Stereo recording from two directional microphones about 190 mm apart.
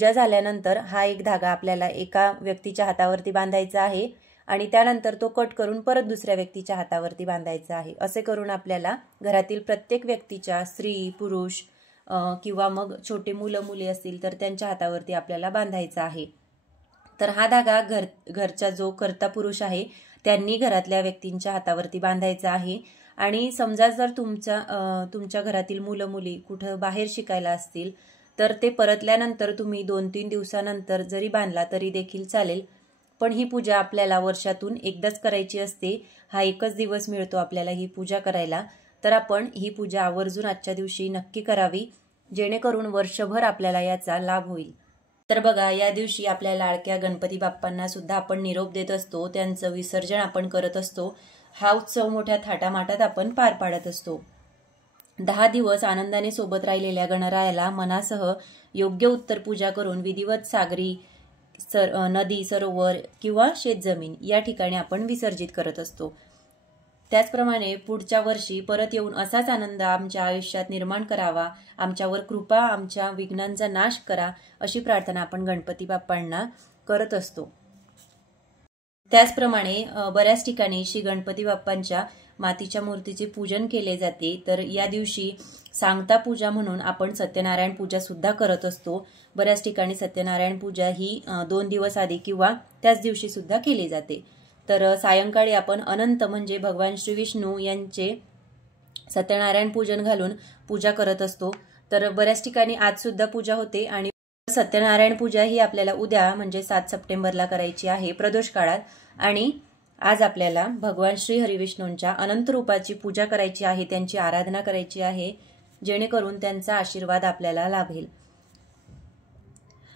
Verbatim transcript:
पूजा झाल्यानंतर हा एक धागा आपल्याला एका व्यक्तीच्या हातावरती बांधायचा आहे आणि त्यानंतर तो कट करून परत दुसऱ्या व्यक्तीच्या हातावरती बांधायचा आहे। असे करून आपल्याला घरातील प्रत्येक व्यक्तीच्या, स्त्री, पुरुष किंवा मग छोटे मुलं मुली असतील तर त्यांच्या हातावरती आपल्याला बांधायचा आहे। तर हा धागा घर घरचा जो कर्ता पुरुष आहे त्यांनी घरातल्या व्यक्तींच्या हातावरती बांधायचा आहे। आणि समजा जर तुमच्या तुमच्या घरातील मुलं मुली कुठं बाहेर शिकायला असतील तर ते परतल्यानंतर तुम्ही दोन तीन दिवसानंतर जरी बांधला तरी देखील चालेल, पण ही पूजा आपल्याला वर्षातून एकदाच करायची असते। हा एकच दिवस मिळतो आपल्याला ही पूजा करायला, तर आपण ही पूजा आवर्जून आजच्या दिवशी नक्की करावी, जेणेकरून वर्षभर आपल्याला याचा लाभ होईल। तर बघा, या दिवशी आपल्या लाडक्या गणपती बाप्पांना सुद्धा आपण निरोप देत असतो, त्यांचं विसर्जन आपण करत असतो। हा उत्सव मोठ्या थाटामाटात आपण पार पाडत असतो। दहा दिवस आनंदाने सोबत राहिलेल्या गणरायाला मनासह योग्य उत्तर पूजा करून विधिवत सागरी, सर नदी, सरोवर किंवा शेतजमीन या ठिकाणी आपण विसर्जित करत असतो। त्याचप्रमाणे पुढच्या वर्षी परत येऊन असाच आनंद आमच्या आयुष्यात निर्माण करावा, आमच्यावर कृपा, आमच्या विघ्नांचा नाश करा, अशी प्रार्थना आपण गणपती बाप्पांना करत असतो। त्याचप्रमाणे बऱ्याच ठिकाणी श्री गणपती बाप्पांच्या मातीच्या मूर्तीचे पूजन केले जाते। तर या दिवशी सांगता पूजा म्हणून आपण सत्यनारायण पूजा सुद्धा करत असतो। बऱ्याच ठिकाणी सत्यनारायण पूजा ही दोन दिवस आधी किंवा त्याच दिवशी सुद्धा केली जाते। तर सायंकाळी आपण अनंत म्हणजे भगवान श्री विष्णू यांचे सत्यनारायण पूजन घालून पूजा करत असतो। तर बऱ्याच ठिकाणी आज सुद्धा पूजा होते आणि सत्यनारायण पूजा ही आपल्याला उद्या म्हणजे सात सप्टेंबरला करायची आहे प्रदोष काळात। आणि आज आपल्याला भगवान श्री हरिविष्णूंच्या अनंत रूपाची पूजा करायची आहे, त्यांची आराधना करायची आहे, जेणेकरून त्यांचा आशीर्वाद आपल्याला लाभेल।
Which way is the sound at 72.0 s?
20° right (ahead or behind).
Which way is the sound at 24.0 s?
15° right (ahead or behind).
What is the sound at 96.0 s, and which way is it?
A woman's voice, 25° right (ahead or behind).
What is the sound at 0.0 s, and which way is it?
Speech, 15° right (ahead or behind).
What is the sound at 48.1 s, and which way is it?
A woman's voice, 25° right (ahead or behind).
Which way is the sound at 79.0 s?
25° right (ahead or behind).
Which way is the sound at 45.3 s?
25° right (ahead or behind).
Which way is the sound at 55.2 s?
25° right (ahead or behind).